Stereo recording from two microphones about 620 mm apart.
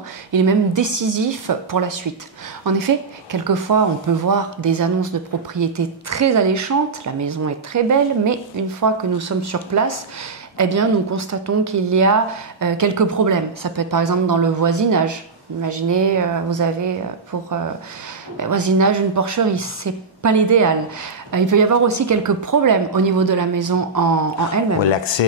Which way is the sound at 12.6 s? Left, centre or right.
Right.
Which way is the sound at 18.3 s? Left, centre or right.
Right.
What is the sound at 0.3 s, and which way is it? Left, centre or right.
Speech, right.